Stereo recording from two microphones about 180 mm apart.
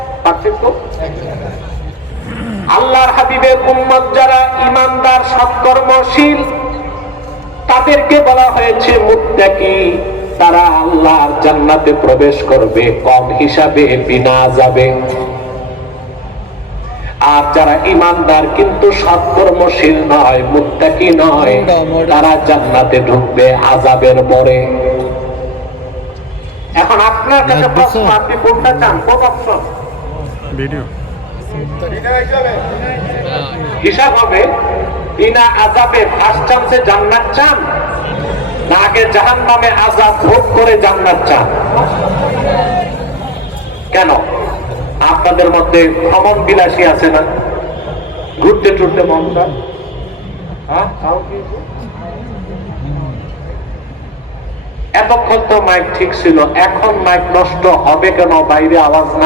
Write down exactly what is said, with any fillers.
পার্থক্য আল্লাহর হাবিবের উম্মত যারা ঈমানদার সৎকর্মশীল তাদেরকে বলা হয়েছে মুত্তাকি, তারা আল্লাহর জান্নাতে প্রবেশ করবে কম হিসাবে বিনা যাবে। আর যারা ঈমানদার কিন্তু সৎকর্মশীল নয়, মুত্তাকি নয়, তারা জান্নাতে ঢুকবে আযাবের পরে। এখন আপনার কাছে প্রশ্ন, আপনি কোনটা চান? কোন অপশন? ভিডিও হিসাব হবে বিনা আযাবে ফার্স্ট চান্সে জান্নাত চান, না আগে জাহান্নামে আযাব ভোগ করে জান্নাত চান? কেন? আপনাদের মধ্যে ভ্রমণ বিলাসী আছে না? ঘুরতে টুরতে মন চান? এতক্ষণ তো মাইক ঠিক ছিল, এখন মাইক নষ্ট হবে কেন? বাইরে আওয়াজ নাই।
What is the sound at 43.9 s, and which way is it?
A man's voice, 65° left (ahead or behind).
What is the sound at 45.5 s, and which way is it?
A man's voice, 65° left (ahead or behind).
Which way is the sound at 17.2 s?
65° left (ahead or behind).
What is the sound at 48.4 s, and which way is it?
A man's voice, 65° left (ahead or behind).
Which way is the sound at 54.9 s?
65° left (ahead or behind).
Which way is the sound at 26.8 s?
60° left (ahead or behind).